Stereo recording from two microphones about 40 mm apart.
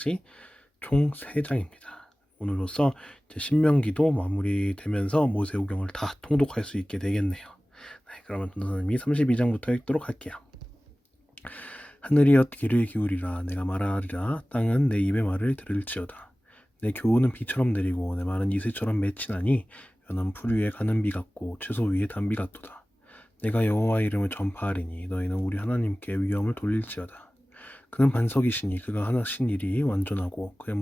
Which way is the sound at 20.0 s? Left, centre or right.
Left.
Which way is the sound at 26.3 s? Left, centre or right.
Left.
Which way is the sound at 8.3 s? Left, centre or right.
Left.